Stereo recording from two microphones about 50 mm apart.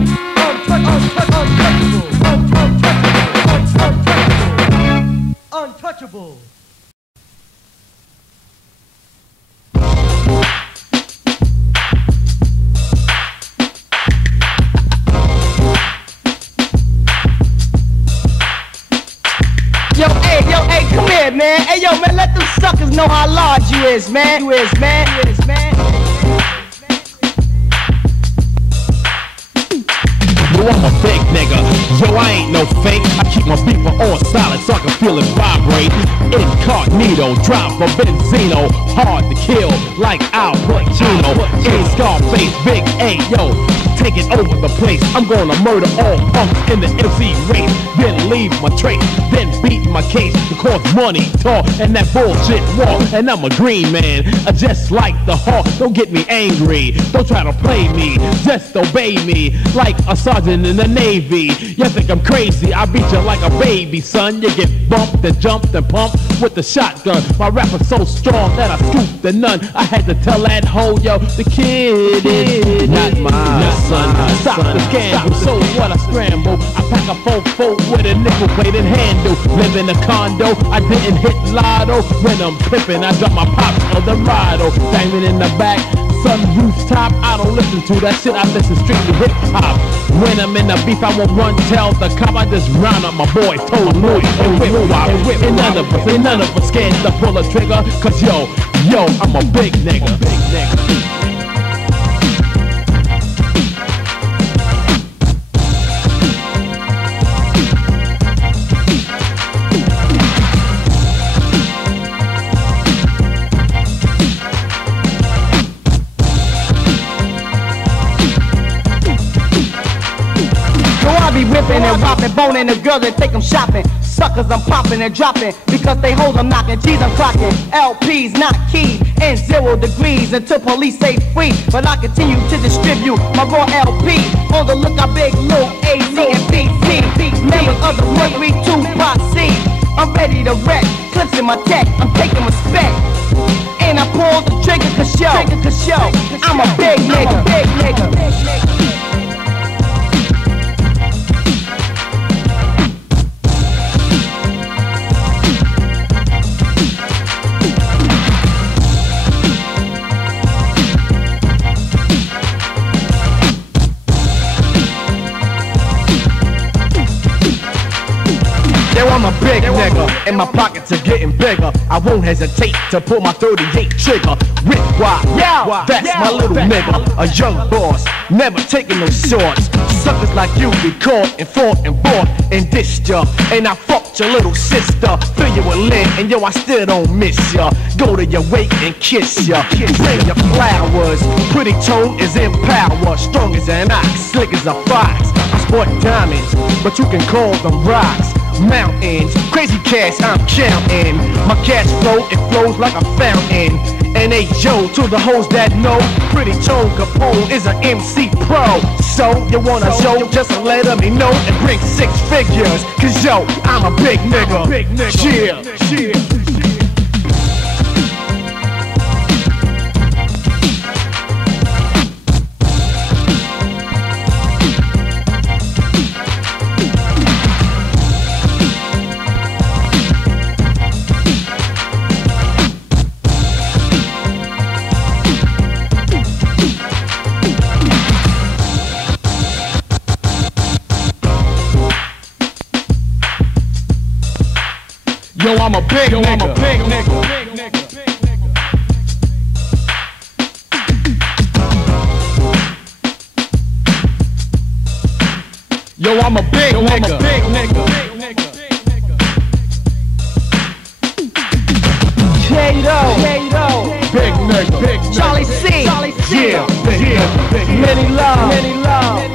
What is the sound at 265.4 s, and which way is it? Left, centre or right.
Music, right.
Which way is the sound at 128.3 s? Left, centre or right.
Right.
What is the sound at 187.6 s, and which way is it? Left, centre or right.
Music, right.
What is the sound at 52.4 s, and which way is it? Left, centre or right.
Speech, right.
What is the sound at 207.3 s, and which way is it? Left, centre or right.
Music, right.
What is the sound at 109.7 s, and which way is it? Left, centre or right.
Music, right.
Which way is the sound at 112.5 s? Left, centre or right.
Right.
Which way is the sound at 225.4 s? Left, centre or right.
Right.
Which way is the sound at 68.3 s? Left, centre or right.
Right.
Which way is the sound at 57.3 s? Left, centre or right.
Right.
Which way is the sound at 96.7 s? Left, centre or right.
Right.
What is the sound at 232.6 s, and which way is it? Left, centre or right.
Music, right.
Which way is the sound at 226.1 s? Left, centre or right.
Right.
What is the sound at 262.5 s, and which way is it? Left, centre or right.
Music, centre.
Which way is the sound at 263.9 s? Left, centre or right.
Centre.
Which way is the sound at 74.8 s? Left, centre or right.
Right.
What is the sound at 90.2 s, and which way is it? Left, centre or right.
Music, right.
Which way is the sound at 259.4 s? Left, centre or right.
Right.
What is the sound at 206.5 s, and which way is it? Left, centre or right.
Speech, right.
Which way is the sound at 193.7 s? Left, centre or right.
Right.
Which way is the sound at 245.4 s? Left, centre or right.
Right.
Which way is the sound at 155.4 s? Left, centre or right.
Right.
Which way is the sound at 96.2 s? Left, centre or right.
Centre.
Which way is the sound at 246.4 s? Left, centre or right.
Right.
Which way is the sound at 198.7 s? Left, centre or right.
Right.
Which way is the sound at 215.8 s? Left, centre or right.
Right.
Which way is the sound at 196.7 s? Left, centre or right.
Right.